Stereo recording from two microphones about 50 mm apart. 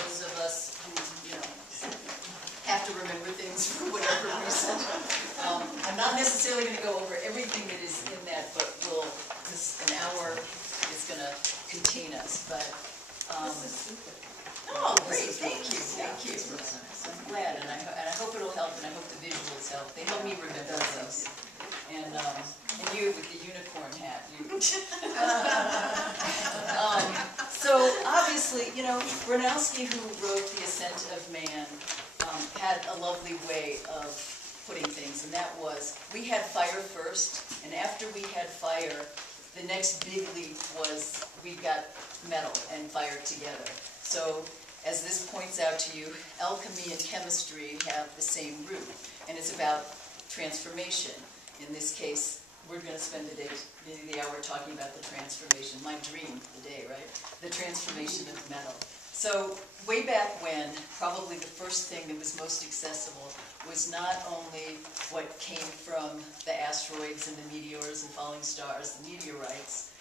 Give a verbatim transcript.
those of us who, you know, have to remember things for whatever reason. Um, I'm not necessarily going to go over everything that is in that, but we'll, this, an hour is going to contain us. But um, oh, great! Thank you, thank you. I'm glad, and I and I hope it'll help, and I hope the visuals help. They help me remember things. And um, and you with the unicorn hat, you. um, so obviously, you know, Bronowski, who wrote The Ascent of Man, um, had a lovely way of putting things, and that was we had fire first, and after we had fire, the next big leap was we got metal and fire together. So, as this points out to you, alchemy and chemistry have the same root, and it's about transformation. In this case, we're going to spend the day, maybe the hour, talking about the transformation. My dream, the day, right? The transformation of metal. So, way back when, probably the first thing that was most accessible was not only what came from the asteroids and the meteors and falling stars, the meteorites,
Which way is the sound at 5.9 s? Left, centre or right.
Right.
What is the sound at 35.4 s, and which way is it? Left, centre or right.
Speech, centre.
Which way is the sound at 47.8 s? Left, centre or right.
Centre.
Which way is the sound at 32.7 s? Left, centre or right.
Centre.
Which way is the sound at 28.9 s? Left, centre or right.
Centre.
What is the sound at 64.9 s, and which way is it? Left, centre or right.
Speech, centre.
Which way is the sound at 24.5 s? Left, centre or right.
Centre.